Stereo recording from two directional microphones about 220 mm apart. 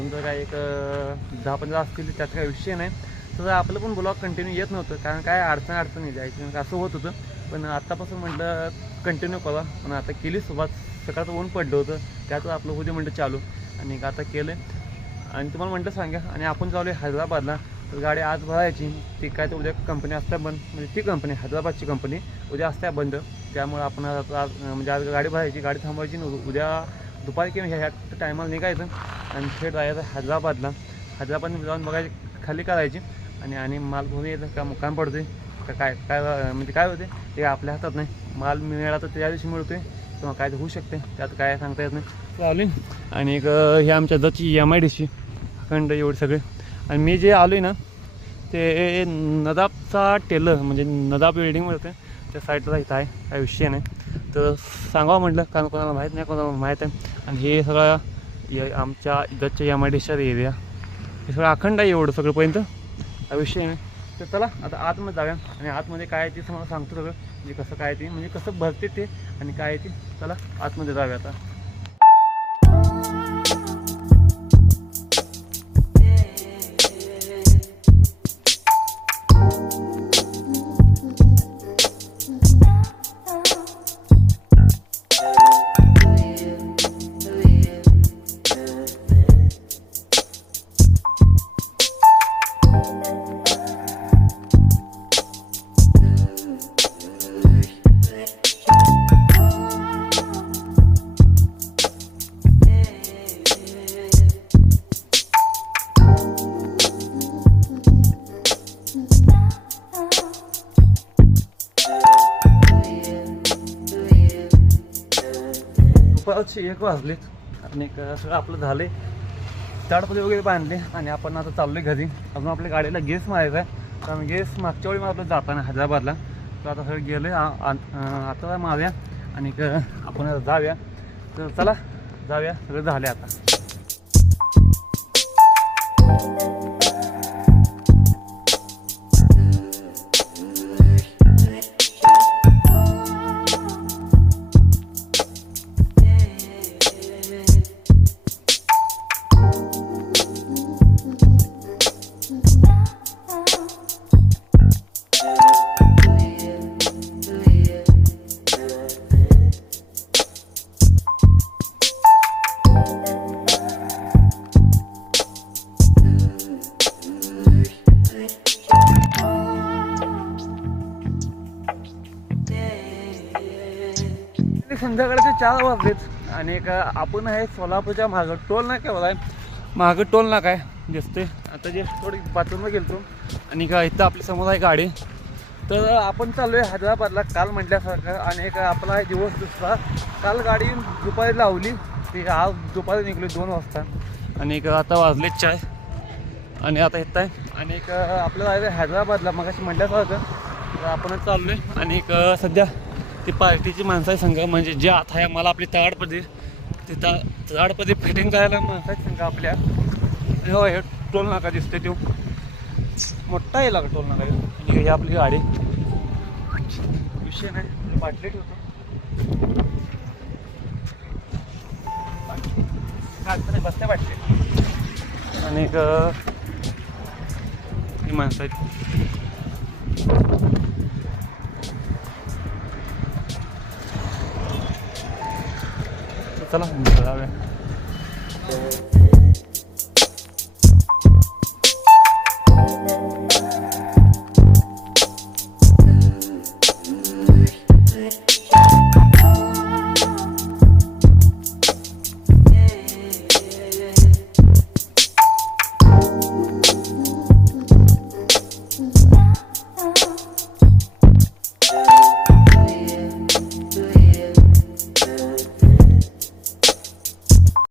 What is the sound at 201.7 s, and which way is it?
Speech, 5° right (ahead or behind).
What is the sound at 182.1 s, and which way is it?
Speech, 15° left (ahead or behind).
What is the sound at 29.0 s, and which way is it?
Speech, centre (ahead or behind).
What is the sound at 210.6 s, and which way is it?
Speech, centre (ahead or behind).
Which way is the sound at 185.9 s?
20° left (ahead or behind).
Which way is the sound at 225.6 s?
5° right (ahead or behind).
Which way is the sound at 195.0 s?
40° right (ahead or behind).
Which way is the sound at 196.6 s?
30° right (ahead or behind).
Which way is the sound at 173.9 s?
5° left (ahead or behind).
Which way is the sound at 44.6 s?
30° right (ahead or behind).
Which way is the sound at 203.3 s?
20° right (ahead or behind).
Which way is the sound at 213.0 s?
15° right (ahead or behind).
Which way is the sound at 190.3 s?
15° left (ahead or behind).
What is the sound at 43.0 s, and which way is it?
Speech, centre (ahead or behind).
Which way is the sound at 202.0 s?
25° right (ahead or behind).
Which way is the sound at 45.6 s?
5° right (ahead or behind).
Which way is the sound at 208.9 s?
10° left (ahead or behind).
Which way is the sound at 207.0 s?
35° right (ahead or behind).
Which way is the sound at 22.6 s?
Centre (ahead or behind).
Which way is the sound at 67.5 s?
5° left (ahead or behind).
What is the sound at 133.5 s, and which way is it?
Music, centre (ahead or behind).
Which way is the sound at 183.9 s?
15° right (ahead or behind).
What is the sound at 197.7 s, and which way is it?
Speech, 15° left (ahead or behind).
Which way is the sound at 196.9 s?
10° right (ahead or behind).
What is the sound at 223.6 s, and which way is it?
Speech, 10° left (ahead or behind).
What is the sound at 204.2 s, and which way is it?
Speech, 30° right (ahead or behind).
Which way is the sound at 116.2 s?
10° left (ahead or behind).